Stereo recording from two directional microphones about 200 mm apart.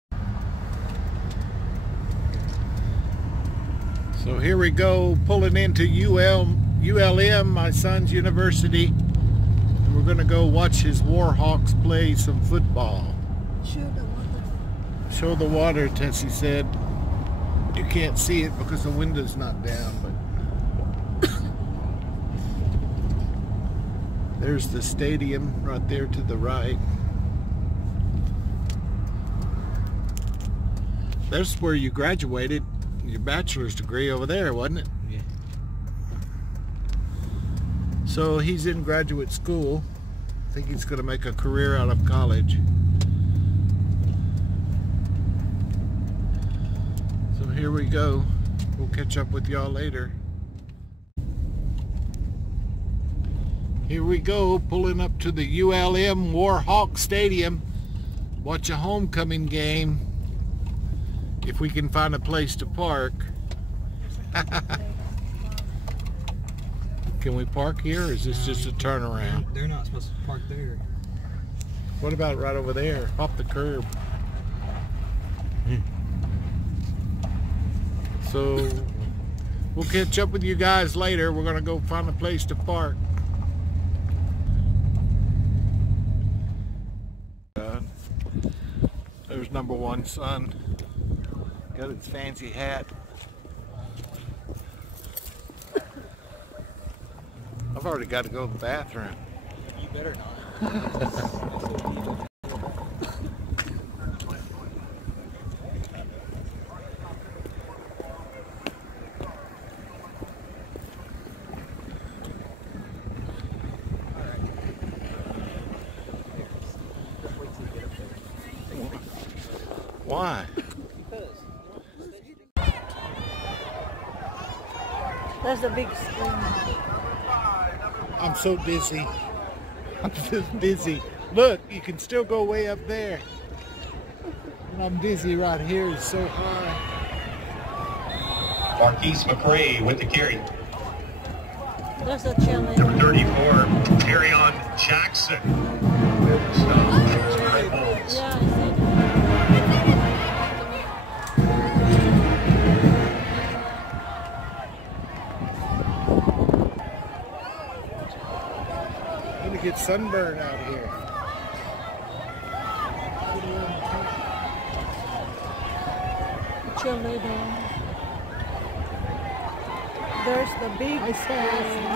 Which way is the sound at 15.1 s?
5° left (ahead or behind).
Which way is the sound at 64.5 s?
10° left (ahead or behind).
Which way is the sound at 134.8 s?
40° left (ahead or behind).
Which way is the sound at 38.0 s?
Centre (ahead or behind).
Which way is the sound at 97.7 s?
Centre (ahead or behind).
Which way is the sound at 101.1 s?
30° left (ahead or behind).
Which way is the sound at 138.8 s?
45° right (ahead or behind).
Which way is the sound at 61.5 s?
10° left (ahead or behind).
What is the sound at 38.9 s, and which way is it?
Speech, 15° left (ahead or behind).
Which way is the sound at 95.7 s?
40° left (ahead or behind).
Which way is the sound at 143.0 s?
60° right (ahead or behind).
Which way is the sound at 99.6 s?
25° left (ahead or behind).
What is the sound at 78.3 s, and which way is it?
Speech, 5° left (ahead or behind).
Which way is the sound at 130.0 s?
5° right (ahead or behind).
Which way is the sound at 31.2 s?
Centre (ahead or behind).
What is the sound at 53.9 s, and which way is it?
Speech, centre (ahead or behind).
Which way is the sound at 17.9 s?
5° left (ahead or behind).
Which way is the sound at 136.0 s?
60° right (ahead or behind).